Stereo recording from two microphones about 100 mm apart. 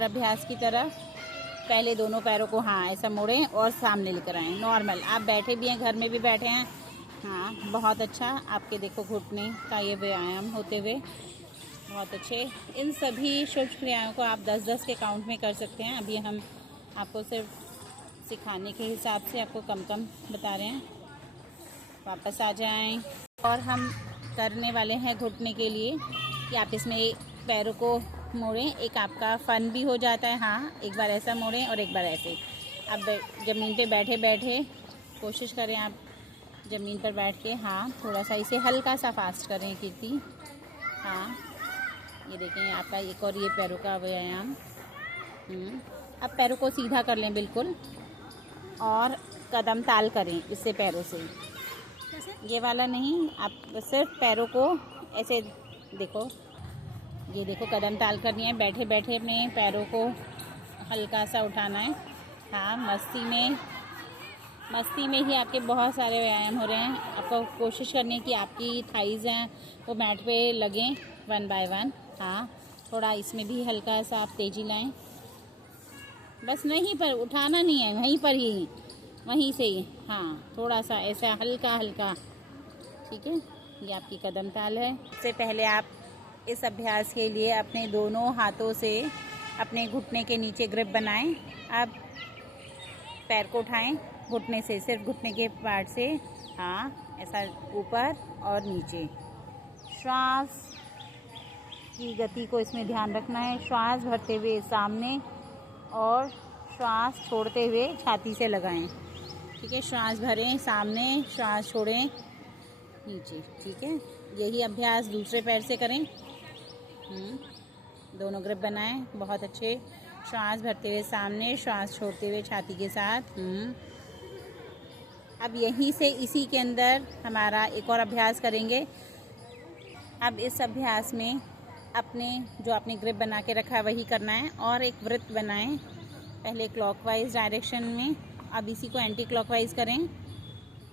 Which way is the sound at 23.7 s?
40° right (ahead or behind).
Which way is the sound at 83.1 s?
35° right (ahead or behind).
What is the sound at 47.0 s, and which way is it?
Speech, 45° right (ahead or behind).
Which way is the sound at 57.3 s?
35° right (ahead or behind).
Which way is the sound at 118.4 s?
35° right (ahead or behind).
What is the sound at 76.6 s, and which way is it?
A woman's voice, 50° right (ahead or behind).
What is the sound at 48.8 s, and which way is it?
A woman's voice, 35° right (ahead or behind).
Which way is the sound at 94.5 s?
25° right (ahead or behind).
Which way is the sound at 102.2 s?
20° right (ahead or behind).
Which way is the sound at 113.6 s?
30° right (ahead or behind).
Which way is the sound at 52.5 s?
25° right (ahead or behind).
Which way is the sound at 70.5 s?
50° right (ahead or behind).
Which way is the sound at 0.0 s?
40° right (ahead or behind).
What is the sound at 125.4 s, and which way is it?
A woman's voice, 30° right (ahead or behind).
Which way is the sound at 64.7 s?
50° right (ahead or behind).